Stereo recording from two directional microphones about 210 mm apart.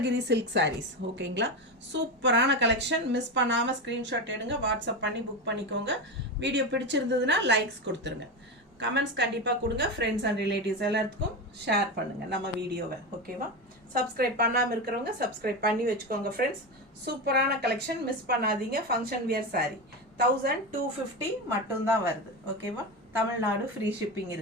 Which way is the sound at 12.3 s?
55° right (ahead or behind).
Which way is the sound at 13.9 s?
45° right (ahead or behind).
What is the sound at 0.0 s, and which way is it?
A woman's voice, 55° right (ahead or behind).